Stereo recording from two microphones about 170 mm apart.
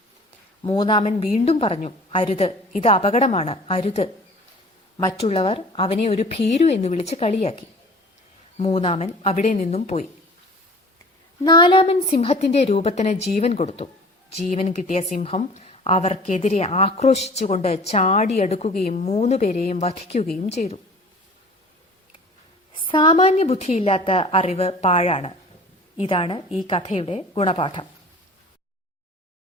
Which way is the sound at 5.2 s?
35° left (ahead or behind).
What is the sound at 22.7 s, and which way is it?
A woman's voice, 30° left (ahead or behind).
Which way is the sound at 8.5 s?
35° left (ahead or behind).